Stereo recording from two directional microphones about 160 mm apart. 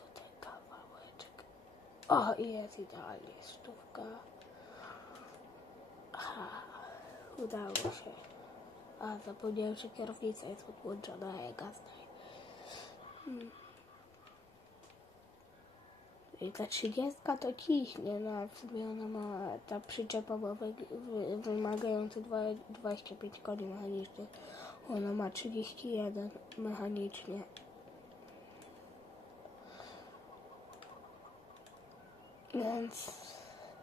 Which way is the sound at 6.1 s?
25° left (ahead or behind).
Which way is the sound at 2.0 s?
25° left (ahead or behind).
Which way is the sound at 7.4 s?
15° left (ahead or behind).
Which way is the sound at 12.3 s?
30° left (ahead or behind).